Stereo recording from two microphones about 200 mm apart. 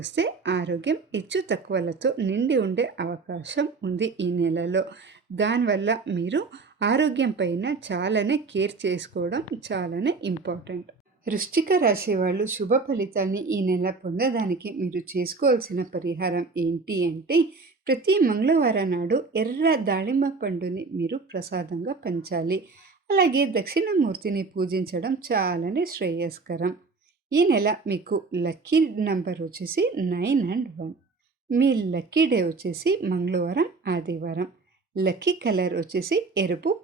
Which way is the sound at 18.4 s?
50° right (ahead or behind).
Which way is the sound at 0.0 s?
65° right (ahead or behind).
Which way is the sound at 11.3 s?
45° right (ahead or behind).